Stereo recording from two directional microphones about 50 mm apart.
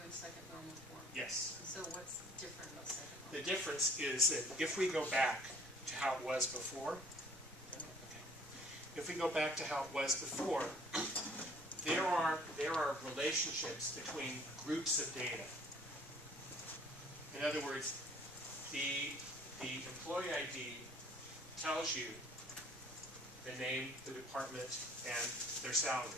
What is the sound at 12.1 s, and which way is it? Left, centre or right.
Speech, centre.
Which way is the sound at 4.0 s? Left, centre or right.
Centre.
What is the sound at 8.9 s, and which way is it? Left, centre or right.
Speech, centre.